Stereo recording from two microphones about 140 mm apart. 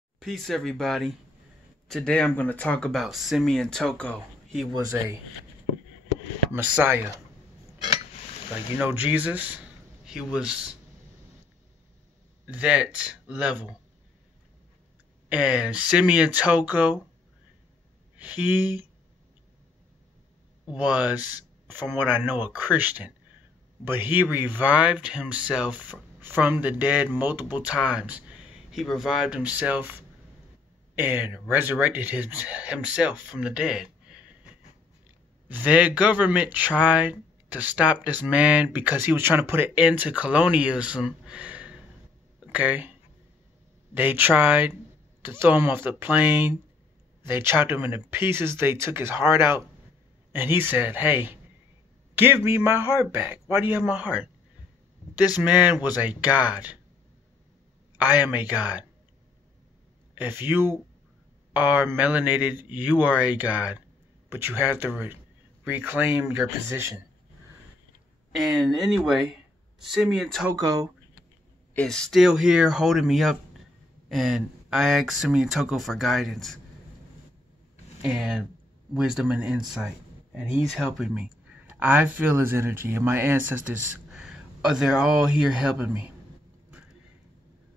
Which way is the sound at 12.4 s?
10° right (ahead or behind).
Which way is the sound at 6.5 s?
15° right (ahead or behind).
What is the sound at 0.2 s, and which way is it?
Speech, centre (ahead or behind).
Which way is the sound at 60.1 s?
15° right (ahead or behind).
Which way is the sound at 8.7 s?
10° right (ahead or behind).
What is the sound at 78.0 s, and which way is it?
Speech, 5° right (ahead or behind).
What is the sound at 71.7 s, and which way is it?
Speech, 5° left (ahead or behind).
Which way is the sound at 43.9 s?
15° right (ahead or behind).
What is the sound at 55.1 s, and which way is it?
Speech, 30° left (ahead or behind).